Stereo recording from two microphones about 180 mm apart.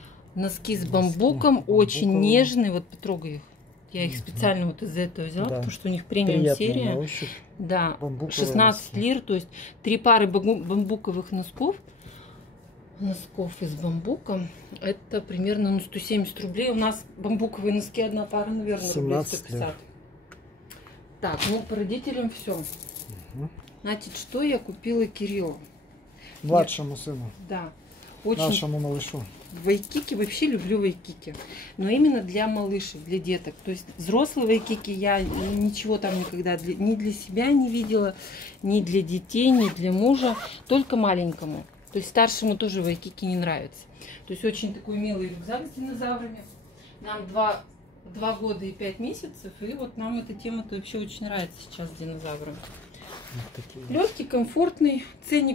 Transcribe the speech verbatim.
Носки с бамбуком, носки, очень бамбуком. Нежные. Вот потрогай их. Я их специально вот из-за этого взяла, да. Потому что у них премиум серия. Да, шестнадцать лир, то есть три пары бамбуковых носков. Носков из бамбука. Это примерно ну, сто семьдесят рублей. У нас бамбуковые носки одна пара, наверное, рублей сто пятьдесят. Так, ну по родителям все. Угу. Значит, что я купила Кириллу? Младшему сыну. Да. Очень... Нашему малышу. Вайкики, вообще люблю вайкики. Но именно для малышек, для деток. То есть взрослые вайкики я ничего там никогда для, ни для себя не видела, ни для детей, ни для мужа. Только маленькому. То есть старшему тоже вайкики не нравится. То есть очень такой милый рюкзак с динозаврами. Нам два, два года и пять месяцев. И вот нам эта тема-то вообще очень нравится сейчас с динозаврами. Вот легкий, комфортный, ценник.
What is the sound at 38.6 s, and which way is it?
A woman's voice, 45° left (ahead or behind).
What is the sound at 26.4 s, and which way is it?
Speech, 10° left (ahead or behind).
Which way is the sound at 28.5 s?
10° left (ahead or behind).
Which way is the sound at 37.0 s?
60° left (ahead or behind).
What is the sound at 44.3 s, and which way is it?
Speech, 50° left (ahead or behind).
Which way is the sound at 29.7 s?
60° left (ahead or behind).